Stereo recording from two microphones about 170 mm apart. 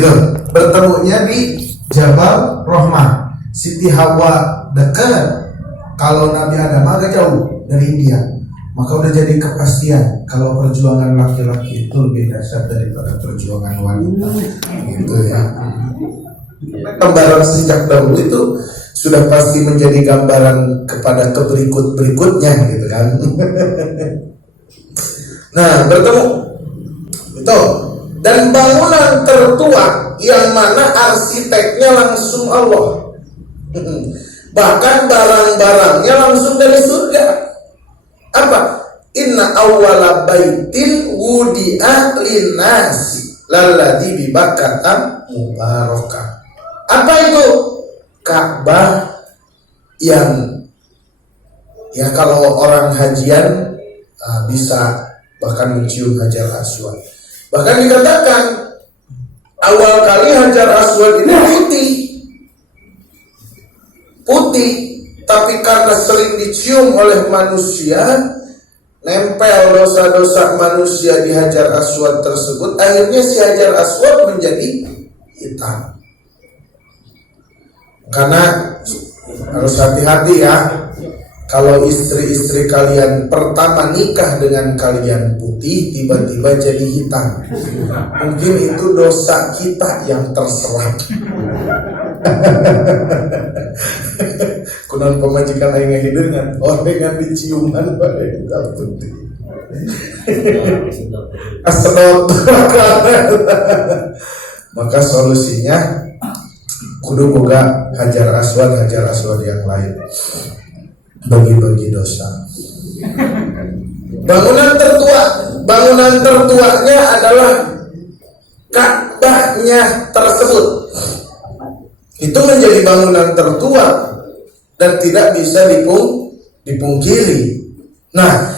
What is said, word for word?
Bertemunya di Jabal Rahmah. Siti Hawa dekat, kalau Nabi Adam agak jauh dari India. Maka udah jadi kepastian kalau perjuangan laki-laki itu lebih dahsyat daripada perjuangan wanita. Gitu ya. Gambaran sejak dahulu itu sudah pasti menjadi gambaran kepada keberikut-berikutnya gitu kan. Nah, bertemu itu, dan bangunan tertua yang mana arsiteknya langsung Allah, bahkan barang-barangnya langsung dari surga. Apa? Inna awwala baitin wudi'a linnasi lalladzi bi Bakkah mubarakah. Apa itu? Ka'bah yang ya kalau orang hajian uh, bisa bahkan mencium Hajar Aswad. Bahkan dikatakan awal kali Hajar Aswad ini putih, putih, tapi karena sering dicium oleh manusia, nempel dosa-dosa manusia di Hajar Aswad tersebut, akhirnya si Hajar Aswad menjadi hitam. Karena harus hati-hati ya, kalau istri-istri kalian pertama nikah dengan kalian putih, tiba-tiba jadi hitam, mungkin itu dosa kita yang terserap. Kunon pemajikan aing hideungan, oh dengan diciuman bae udah putih. Asedot. Maka solusinya kudu boga Hajar Aswad, Hajar Aswad yang lain. Bagi-bagi dosa. Bangunan tertua, bangunan tertuanya adalah Ka'bahnya tersebut. Itu menjadi bangunan tertua dan tidak bisa dipung, dipungkiri. Nah,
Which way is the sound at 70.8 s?
35° right (ahead or behind).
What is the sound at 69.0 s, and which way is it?
A man's voice, 35° right (ahead or behind).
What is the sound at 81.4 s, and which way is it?
A man's voice, 35° right (ahead or behind).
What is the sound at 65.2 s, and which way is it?
A man's voice, 35° right (ahead or behind).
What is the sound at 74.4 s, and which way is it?
A man's voice, 30° right (ahead or behind).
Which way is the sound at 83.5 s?
35° right (ahead or behind).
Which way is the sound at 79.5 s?
35° right (ahead or behind).